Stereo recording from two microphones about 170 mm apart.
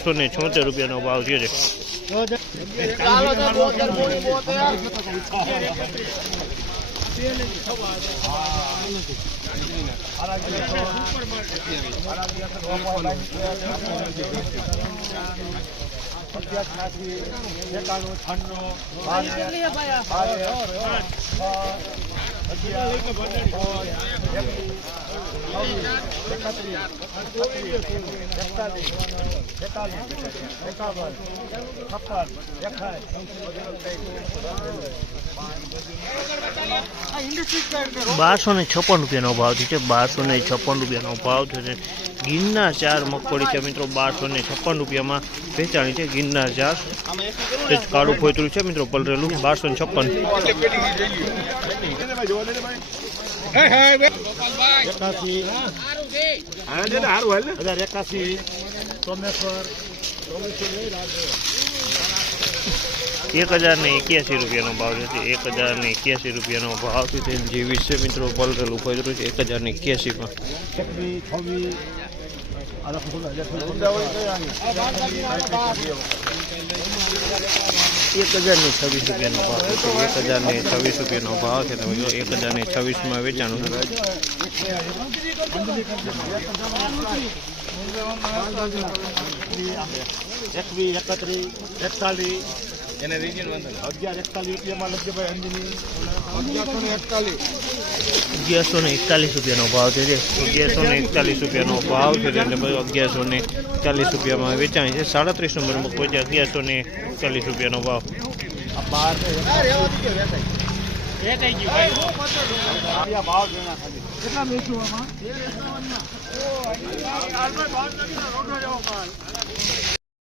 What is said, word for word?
એકસો ને છોતેર રૂપિયાનો ભાવ છે. બારસો ને છપ્પન રૂપિયાનો ભાવ છે. બારસો ને છપ્પન રૂપિયાનો ભાવ છે. ગિરનાર ચાર મગફળી છે મિત્રો, બારસો ને છપ્પન રૂપિયામાં વેચાણી છે. ગિરનાર ચાર કાળું ફોતરું છે મિત્રો, પલરેલું, બારસો ને છપ્પન. એક હજાર ને એક્યાસી રૂપિયાનો ભાવ છે. એક હજાર ને એક્યાસી રૂપિયાનો ભાવ છે. જેવીસ છે મિત્રો, પલરેલું ફોતરું છે. એક હજાર ને એક્યાસીમાં એક હજાર ને છવ્વીસ રૂપિયાનો ભાવ છે. એક હજાર ને છવ્વીસ રૂપિયાનો ભાવ છે. તમે જો એક હજાર ને છવ્વીસમાં વેચાણું છે. એકવીસ એકત્રીસ એકતાલીસ એને રીજન અગિયાર એકતાલીસ રૂપિયામાં લખજો ભાઈ. અંજની અગિયારસો ને એકતાલીસ અગિયારસો ને એકતાલીસ રૂપિયાનો ભાવ છે. અગિયારસો ને એકતાલીસ રૂપિયાનો ભાવ છે. એટલે બધું અગિયારસો ને ચાલીસ રૂપિયામાં વેચાણી છે. સાડત્રીસ નંબરમાં કોઈ અગિયારસો ને ચાલીસ રૂપિયાનો ભાવ.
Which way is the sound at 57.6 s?
10° right (ahead or behind).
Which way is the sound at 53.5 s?
70° right (ahead or behind).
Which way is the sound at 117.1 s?
10° right (ahead or behind).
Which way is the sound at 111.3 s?
50° right (ahead or behind).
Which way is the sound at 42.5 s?
5° right (ahead or behind).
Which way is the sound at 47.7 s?
Centre (ahead or behind).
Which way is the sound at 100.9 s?
10° right (ahead or behind).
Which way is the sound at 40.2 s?
20° right (ahead or behind).